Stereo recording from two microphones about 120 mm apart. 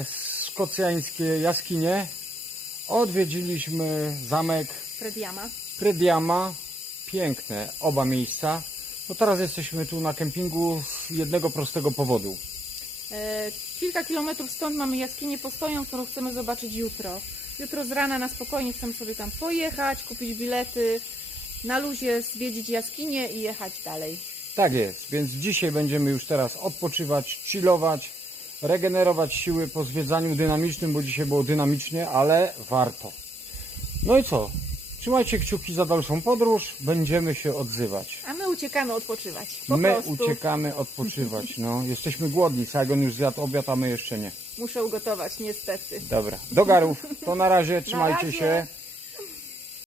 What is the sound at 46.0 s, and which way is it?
Speech, 20° right (ahead or behind).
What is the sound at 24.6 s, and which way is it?
Speech, 25° right (ahead or behind).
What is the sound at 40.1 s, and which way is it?
Speech, 20° right (ahead or behind).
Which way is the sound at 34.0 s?
15° right (ahead or behind).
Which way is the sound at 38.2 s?
5° right (ahead or behind).